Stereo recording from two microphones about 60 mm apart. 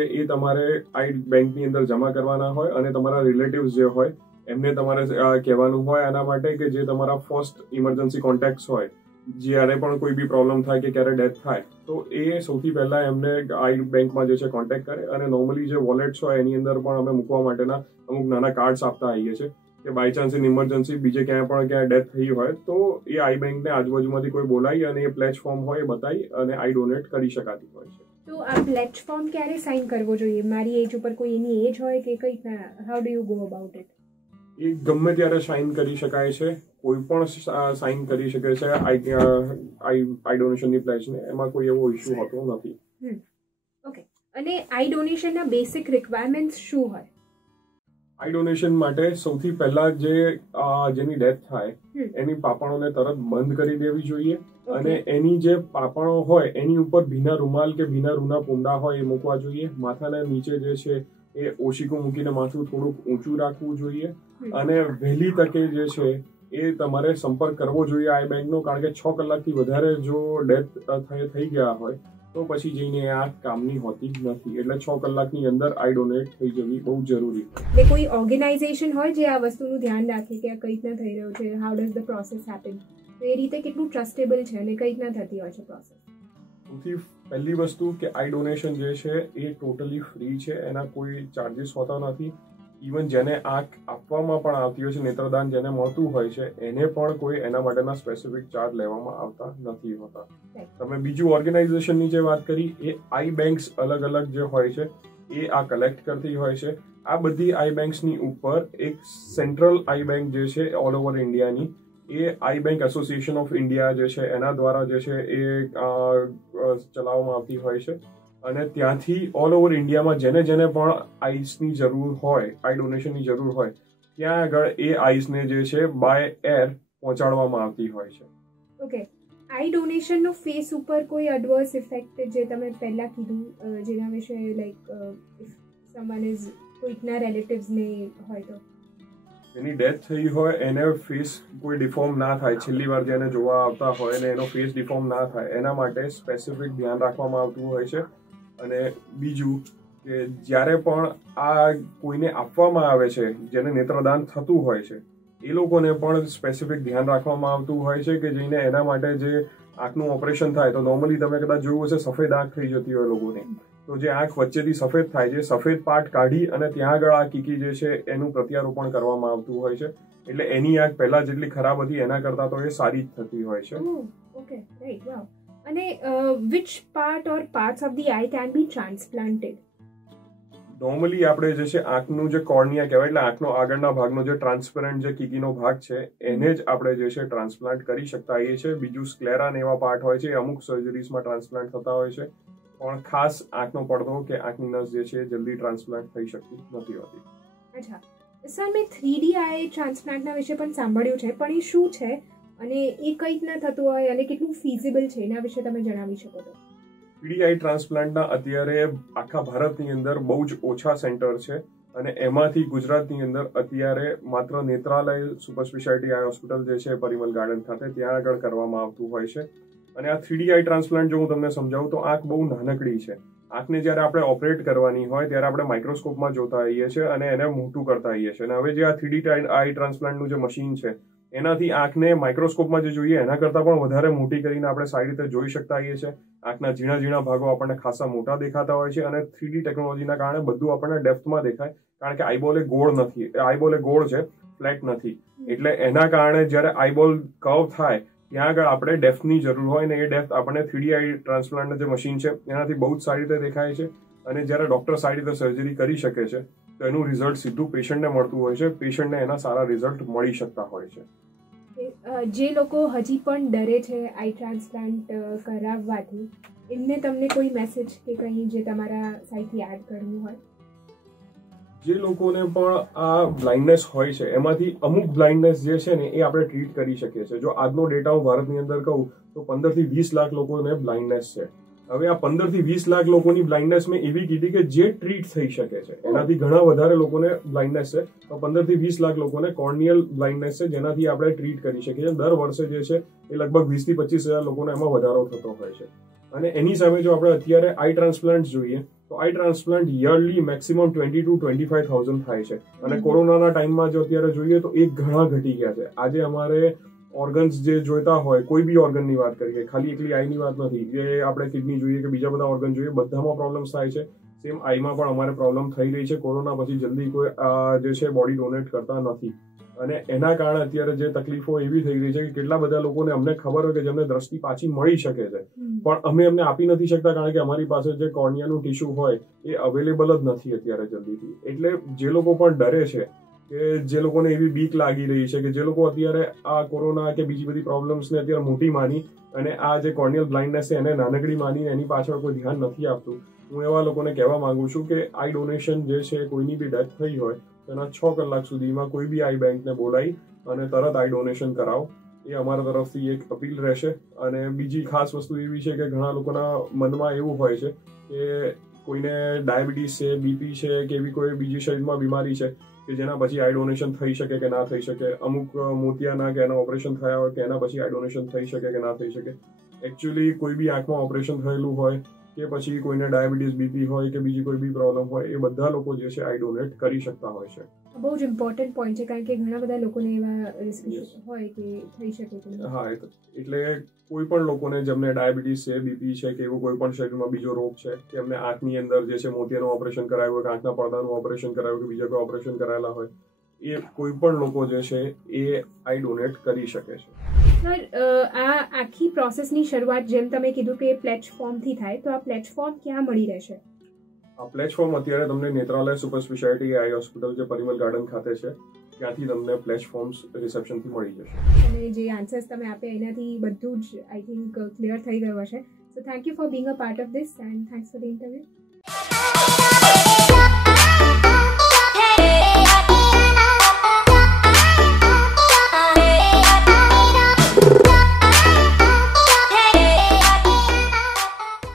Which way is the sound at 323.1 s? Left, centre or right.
Left.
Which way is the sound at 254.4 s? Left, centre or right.
Left.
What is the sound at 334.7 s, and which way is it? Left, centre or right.
A man's voice, left.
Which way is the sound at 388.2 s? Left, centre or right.
Left.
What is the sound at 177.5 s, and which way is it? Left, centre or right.
Music, right.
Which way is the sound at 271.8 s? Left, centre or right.
Left.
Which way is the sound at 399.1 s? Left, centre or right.
Right.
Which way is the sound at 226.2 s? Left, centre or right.
Left.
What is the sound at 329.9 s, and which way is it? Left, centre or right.
A man's voice, left.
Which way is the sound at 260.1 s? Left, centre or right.
Left.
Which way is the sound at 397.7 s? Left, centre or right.
Right.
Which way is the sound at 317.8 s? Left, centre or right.
Left.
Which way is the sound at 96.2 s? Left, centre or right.
Left.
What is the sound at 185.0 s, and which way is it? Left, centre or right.
Speech, left.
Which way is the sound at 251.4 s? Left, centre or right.
Left.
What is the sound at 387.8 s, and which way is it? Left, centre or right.
Speech, left.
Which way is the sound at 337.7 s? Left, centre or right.
Left.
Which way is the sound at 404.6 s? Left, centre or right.
Left.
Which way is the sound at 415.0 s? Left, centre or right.
Right.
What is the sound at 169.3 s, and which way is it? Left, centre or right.
Speech, left.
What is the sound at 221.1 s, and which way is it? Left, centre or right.
Speech, left.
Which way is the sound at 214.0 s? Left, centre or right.
Left.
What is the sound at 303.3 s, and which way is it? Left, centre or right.
Speech, left.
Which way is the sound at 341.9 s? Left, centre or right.
Left.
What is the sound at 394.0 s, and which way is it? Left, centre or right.
A man's voice, left.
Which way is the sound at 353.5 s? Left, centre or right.
Left.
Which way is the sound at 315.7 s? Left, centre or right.
Left.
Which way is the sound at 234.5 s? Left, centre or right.
Left.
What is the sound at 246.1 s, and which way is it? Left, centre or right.
A man's voice, left.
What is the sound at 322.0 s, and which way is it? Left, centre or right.
A man's voice, left.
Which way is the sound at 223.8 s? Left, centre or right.
Left.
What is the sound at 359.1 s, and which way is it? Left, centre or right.
Speech, left.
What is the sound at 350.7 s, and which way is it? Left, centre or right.
Speech, left.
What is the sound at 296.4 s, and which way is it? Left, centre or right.
Speech, left.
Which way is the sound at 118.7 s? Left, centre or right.
Left.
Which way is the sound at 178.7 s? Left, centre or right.
Right.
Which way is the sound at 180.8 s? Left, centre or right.
Left.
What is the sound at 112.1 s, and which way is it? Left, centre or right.
Speech, left.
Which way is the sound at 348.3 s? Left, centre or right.
Left.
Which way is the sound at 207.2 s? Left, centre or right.
Left.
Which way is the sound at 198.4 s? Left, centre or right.
Right.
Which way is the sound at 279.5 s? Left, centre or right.
Left.